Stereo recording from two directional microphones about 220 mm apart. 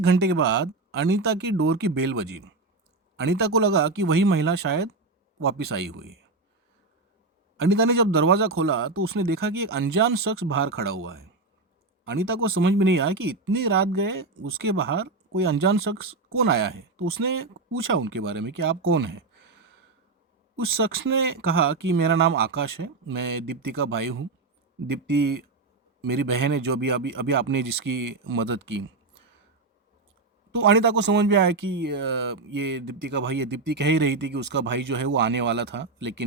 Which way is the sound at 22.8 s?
60° right (ahead or behind).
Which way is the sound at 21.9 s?
50° right (ahead or behind).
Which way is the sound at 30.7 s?
55° right (ahead or behind).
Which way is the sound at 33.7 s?
50° right (ahead or behind).